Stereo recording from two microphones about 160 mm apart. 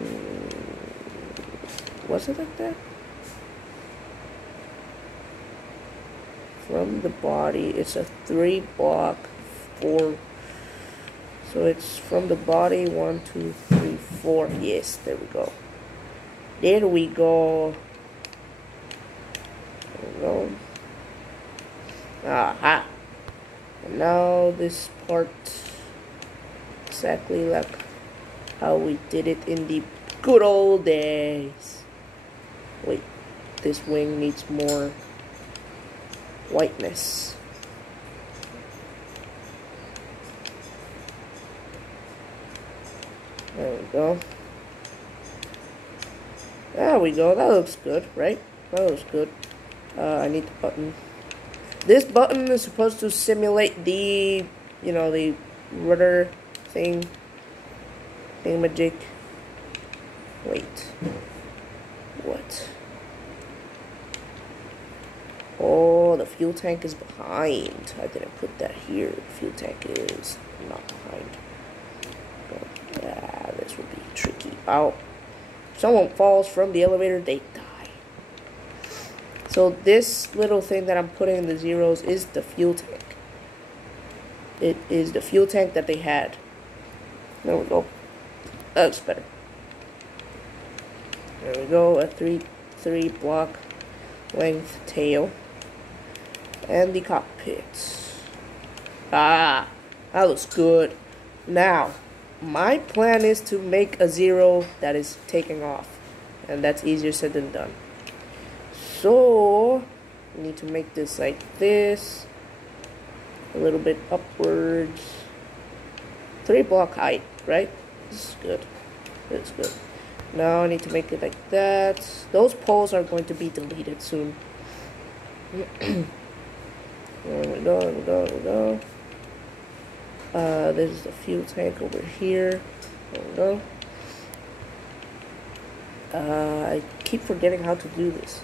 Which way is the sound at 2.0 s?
Centre (ahead or behind).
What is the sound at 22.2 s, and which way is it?
Speech, centre (ahead or behind).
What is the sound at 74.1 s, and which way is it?
Speech, centre (ahead or behind).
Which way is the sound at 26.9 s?
5° right (ahead or behind).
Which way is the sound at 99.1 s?
5° right (ahead or behind).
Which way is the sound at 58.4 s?
Centre (ahead or behind).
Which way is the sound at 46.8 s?
Centre (ahead or behind).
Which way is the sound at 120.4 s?
Centre (ahead or behind).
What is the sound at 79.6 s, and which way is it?
Speech, centre (ahead or behind).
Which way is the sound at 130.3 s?
Centre (ahead or behind).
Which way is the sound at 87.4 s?
5° right (ahead or behind).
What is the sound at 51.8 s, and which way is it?
Speech, 5° right (ahead or behind).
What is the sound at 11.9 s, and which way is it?
Speech, centre (ahead or behind).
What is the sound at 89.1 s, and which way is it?
Speech, 5° right (ahead or behind).